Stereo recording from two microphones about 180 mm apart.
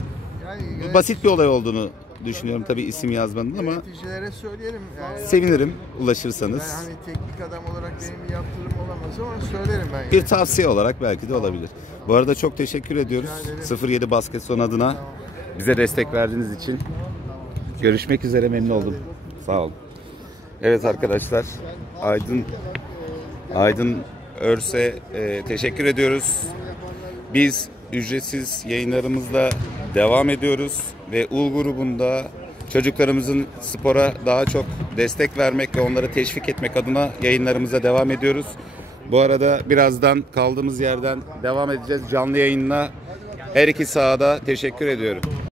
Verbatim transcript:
Yani, basit bir olay olduğunu düşünüyorum tabii isim yazmanın ama yöneticilere söyleyelim. Yani, sevinirim ulaşırsanız. Yani hani teknik adam olarak benim bir yaptırım olamaz ama söylerim ben. Yani. Bir tavsiye olarak belki de olabilir. Bu arada çok teşekkür ediyoruz sıfır yedi Basketson adına tamam. bize destek verdiğiniz için. Tamam. Görüşmek üzere, memnun oldum. Sağ olun. Evet arkadaşlar, Aydın Aydın Örse e, teşekkür ediyoruz. Biz ücretsiz yayınlarımızla devam ediyoruz ve U grubunda çocuklarımızın spora daha çok destek vermek ve onları teşvik etmek adına yayınlarımıza devam ediyoruz. Bu arada birazdan kaldığımız yerden devam edeceğiz canlı yayınla. Her iki sahada teşekkür ediyorum.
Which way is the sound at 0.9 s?
45° left (ahead or behind).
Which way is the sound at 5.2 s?
45° left (ahead or behind).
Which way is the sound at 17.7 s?
60° right (ahead or behind).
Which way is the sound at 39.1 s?
35° right (ahead or behind).